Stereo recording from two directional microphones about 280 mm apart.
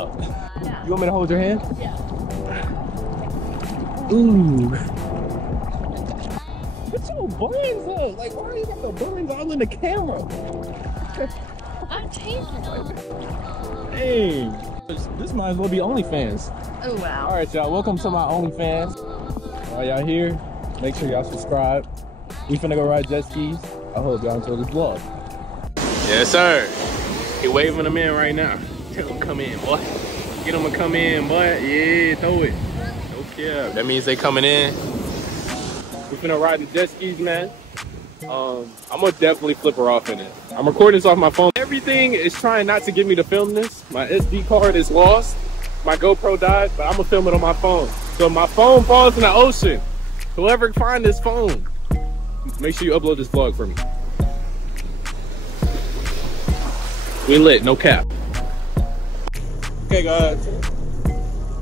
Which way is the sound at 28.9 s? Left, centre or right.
Centre.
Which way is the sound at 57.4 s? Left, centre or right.
Centre.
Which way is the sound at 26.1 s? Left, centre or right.
Centre.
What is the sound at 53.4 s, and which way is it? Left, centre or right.
Speech, centre.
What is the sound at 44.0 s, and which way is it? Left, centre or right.
Speech, right.